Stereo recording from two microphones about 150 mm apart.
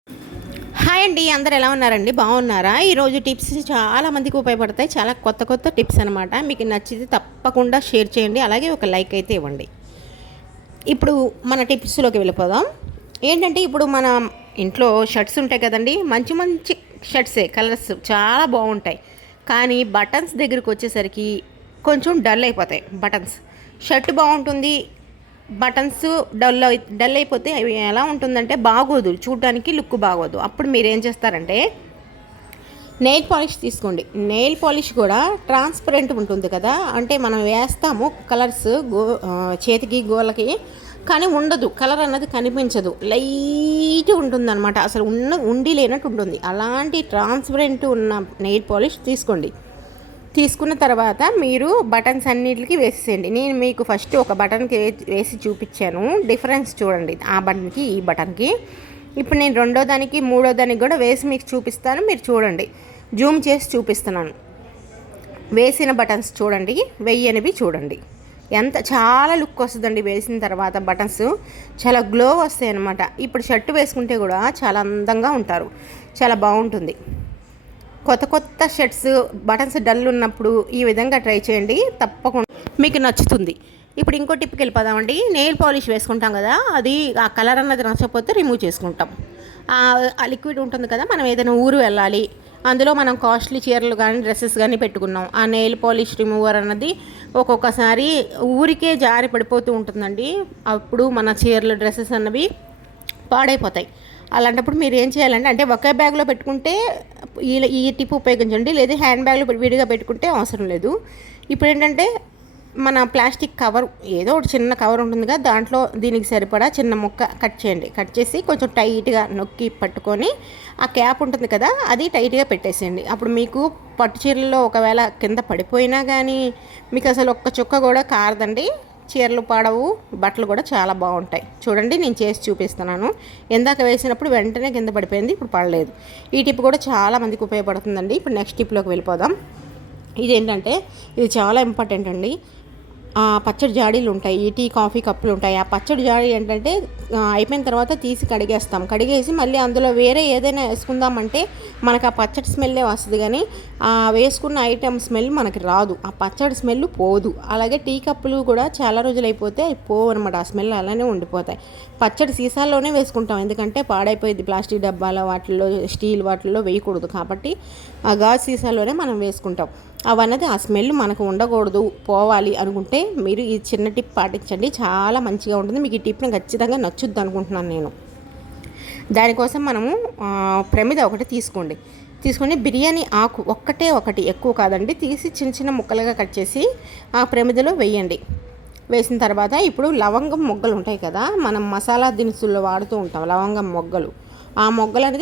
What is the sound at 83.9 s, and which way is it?
A woman's voice, 60° right (ahead or behind).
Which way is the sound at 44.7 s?
50° right (ahead or behind).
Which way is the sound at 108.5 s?
40° right (ahead or behind).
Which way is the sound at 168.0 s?
45° right (ahead or behind).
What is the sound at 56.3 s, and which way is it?
A woman's voice, 25° right (ahead or behind).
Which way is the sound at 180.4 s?
35° right (ahead or behind).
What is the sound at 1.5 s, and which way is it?
A woman's voice, 70° right (ahead or behind).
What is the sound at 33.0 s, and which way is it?
A woman's voice, 30° right (ahead or behind).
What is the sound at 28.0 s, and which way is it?
A woman's voice, 10° right (ahead or behind).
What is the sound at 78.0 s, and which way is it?
A woman's voice, 20° right (ahead or behind).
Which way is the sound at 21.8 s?
25° right (ahead or behind).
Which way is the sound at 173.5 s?
35° right (ahead or behind).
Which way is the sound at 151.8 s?
40° right (ahead or behind).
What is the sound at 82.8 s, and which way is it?
Speech, 70° right (ahead or behind).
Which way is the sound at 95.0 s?
20° right (ahead or behind).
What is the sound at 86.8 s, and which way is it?
A woman's voice, 45° right (ahead or behind).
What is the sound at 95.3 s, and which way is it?
A woman's voice, 35° right (ahead or behind).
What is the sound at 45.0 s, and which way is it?
A woman's voice, 30° right (ahead or behind).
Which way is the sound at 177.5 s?
15° right (ahead or behind).